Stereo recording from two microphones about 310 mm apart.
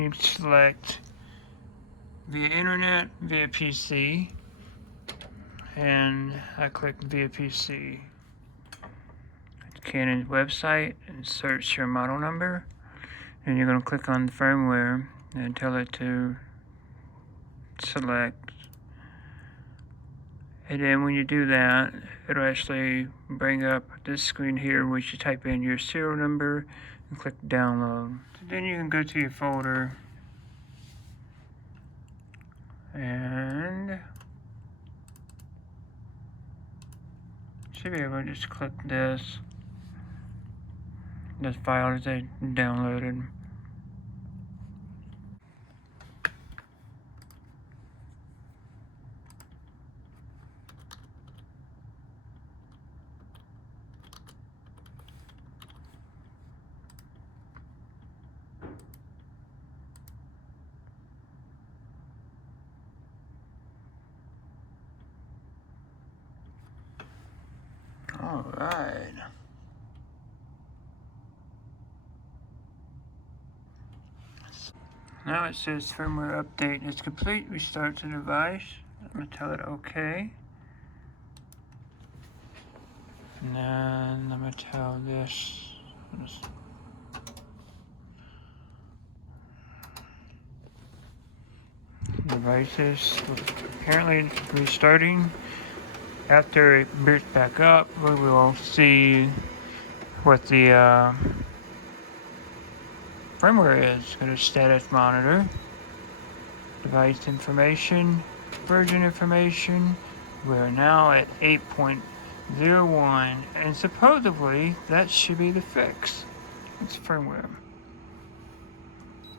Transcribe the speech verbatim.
select via internet, via P C, and I click via P C. Canon's website and search your model number, and you're going to click on the firmware and tell it to select, and then when you do that, it'll actually bring up this screen here which you type in your serial number and click download. Then you can go to your folder and should be able to just click this this file that they downloaded. All right. Now it says firmware update is complete. Restart the device. I'm going to tell it OK. And then I'm going to tell this. this device is apparently restarting. After it boots back up, we will see what the uh, firmware is. Go to status monitor, device information, version information. We are now at eight point oh one, and supposedly that should be the fix. It's firmware.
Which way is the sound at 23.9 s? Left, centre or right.
Centre.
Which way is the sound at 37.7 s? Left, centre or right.
Centre.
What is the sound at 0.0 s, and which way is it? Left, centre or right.
Speech, left.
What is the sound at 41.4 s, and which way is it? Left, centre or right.
Speech, centre.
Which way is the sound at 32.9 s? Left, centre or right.
Centre.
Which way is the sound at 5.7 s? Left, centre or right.
Left.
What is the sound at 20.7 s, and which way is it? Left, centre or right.
Speech, centre.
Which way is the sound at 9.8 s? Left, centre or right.
Centre.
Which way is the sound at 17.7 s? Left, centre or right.
Centre.